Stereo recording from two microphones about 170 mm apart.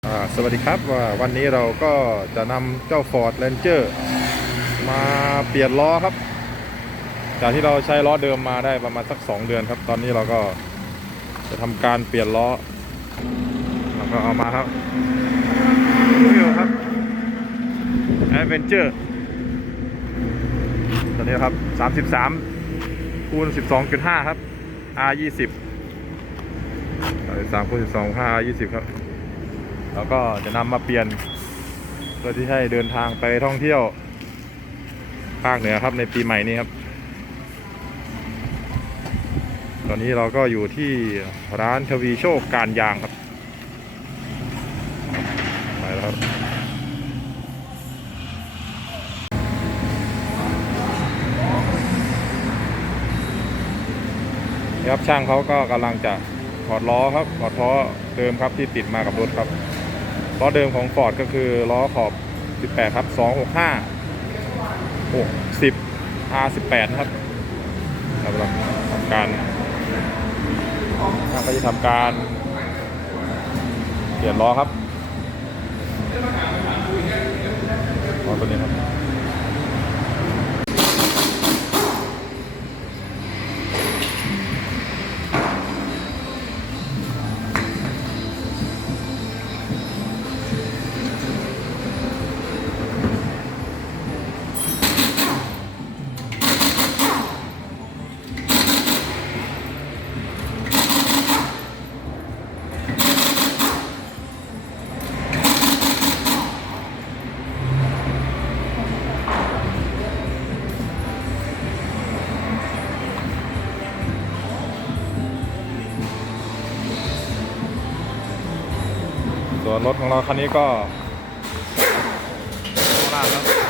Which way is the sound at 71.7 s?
Centre (ahead or behind).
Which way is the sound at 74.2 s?
Centre (ahead or behind).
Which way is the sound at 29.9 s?
10° left (ahead or behind).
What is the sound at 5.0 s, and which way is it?
Speech, 5° right (ahead or behind).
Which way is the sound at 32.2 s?
10° left (ahead or behind).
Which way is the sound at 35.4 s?
Centre (ahead or behind).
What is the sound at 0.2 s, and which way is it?
Speech, centre (ahead or behind).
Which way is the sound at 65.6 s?
Centre (ahead or behind).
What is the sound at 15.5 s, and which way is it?
Vehicle, 90° right.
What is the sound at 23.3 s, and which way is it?
Speech, 5° right (ahead or behind).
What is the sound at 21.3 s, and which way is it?
Speech, 5° right (ahead or behind).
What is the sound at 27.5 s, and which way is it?
Speech, centre (ahead or behind).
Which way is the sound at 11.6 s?
Centre (ahead or behind).